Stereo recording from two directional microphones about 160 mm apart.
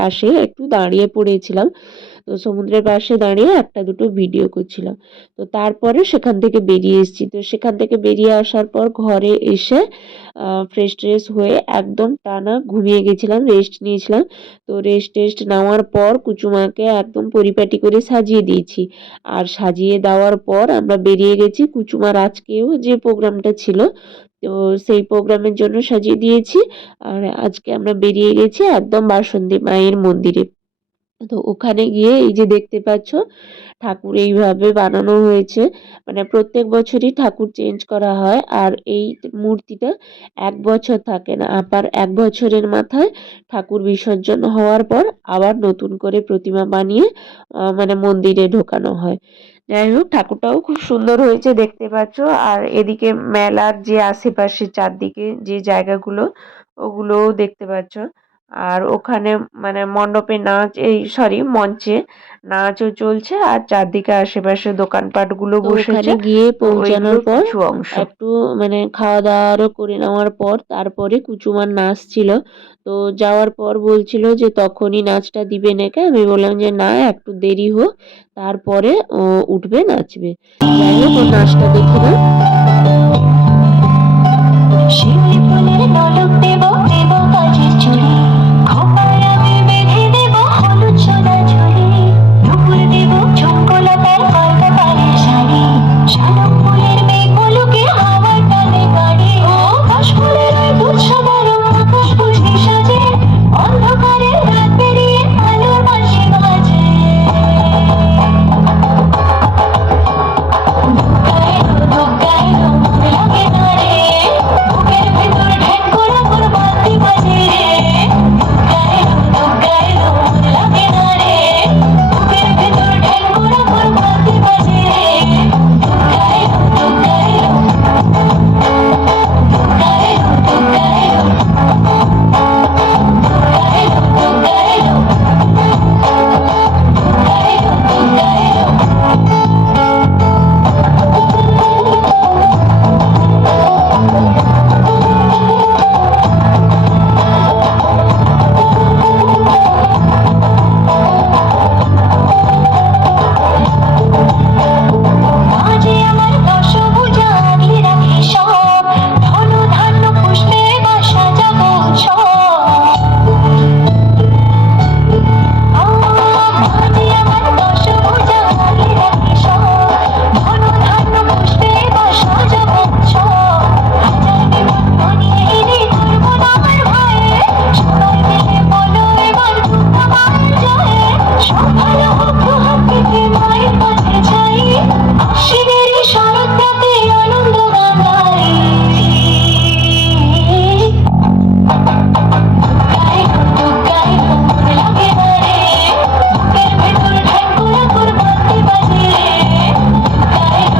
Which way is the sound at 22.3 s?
30° right (ahead or behind).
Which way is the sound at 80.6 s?
25° right (ahead or behind).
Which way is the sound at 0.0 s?
30° right (ahead or behind).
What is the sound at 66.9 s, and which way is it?
Speech, 25° right (ahead or behind).